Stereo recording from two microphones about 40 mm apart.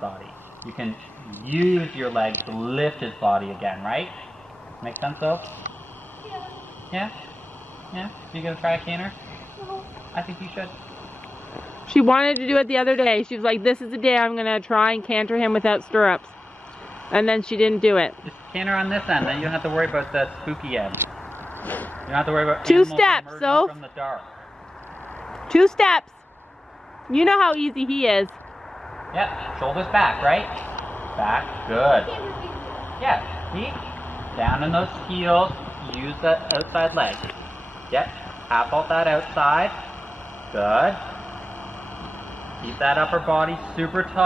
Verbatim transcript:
body. You can use your legs to lift his body again, right? Make sense though? Yeah. Yeah? Yeah? You gonna try a canter? No. I think you should. She wanted to do it the other day. She was like, this is the day I'm gonna try and canter him without stirrups. And then she didn't do it. Just canter on this end, then you don't have to worry about the spooky end. You don't have to worry about two steps, so from the dark. Two steps. You know how easy he is. Yep, shoulders back, right? Back, good. Yeah, see? Down in those heels, use that outside leg. Yep, half out that outside. Good. Keep that upper body super tight.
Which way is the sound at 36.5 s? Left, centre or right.
Right.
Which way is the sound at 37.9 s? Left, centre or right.
Centre.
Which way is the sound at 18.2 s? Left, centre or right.
Centre.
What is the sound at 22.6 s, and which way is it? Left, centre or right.
Speech, centre.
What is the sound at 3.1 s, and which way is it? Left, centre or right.
Speech, centre.